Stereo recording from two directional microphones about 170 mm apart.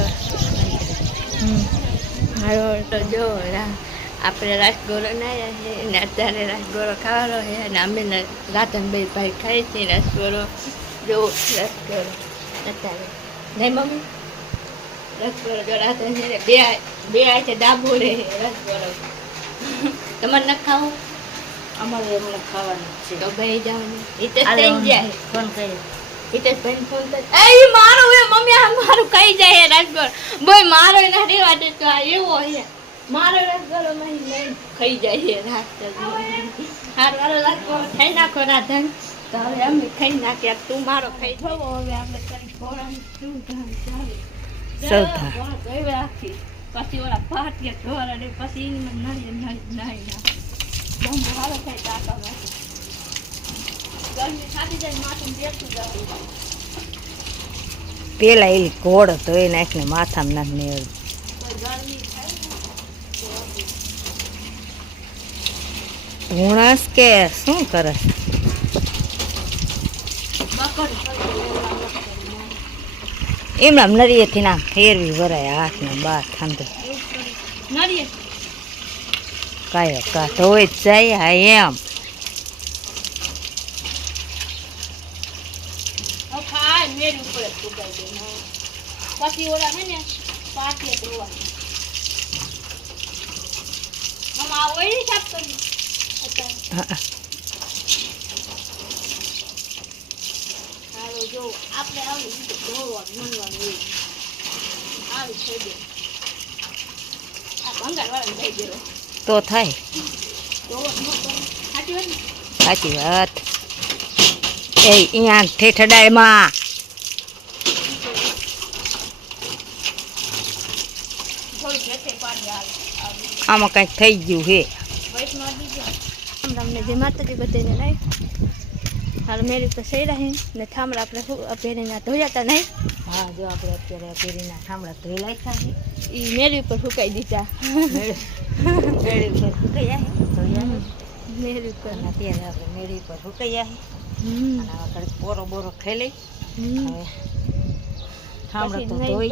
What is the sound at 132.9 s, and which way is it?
Speech, 40° right (ahead or behind).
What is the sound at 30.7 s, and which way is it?
A woman's voice, 15° right (ahead or behind).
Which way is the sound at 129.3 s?
20° right (ahead or behind).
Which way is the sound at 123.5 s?
5° right (ahead or behind).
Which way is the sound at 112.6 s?
5° right (ahead or behind).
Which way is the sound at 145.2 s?
15° left (ahead or behind).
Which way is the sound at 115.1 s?
5° right (ahead or behind).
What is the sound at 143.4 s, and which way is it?
Speech, 20° left (ahead or behind).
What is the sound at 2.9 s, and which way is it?
Speech, 15° left (ahead or behind).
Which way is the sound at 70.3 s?
35° left (ahead or behind).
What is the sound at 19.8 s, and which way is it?
A woman's voice, 35° right (ahead or behind).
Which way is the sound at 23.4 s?
25° right (ahead or behind).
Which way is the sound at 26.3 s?
20° right (ahead or behind).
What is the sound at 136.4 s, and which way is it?
Speech, 30° right (ahead or behind).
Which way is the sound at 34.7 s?
30° right (ahead or behind).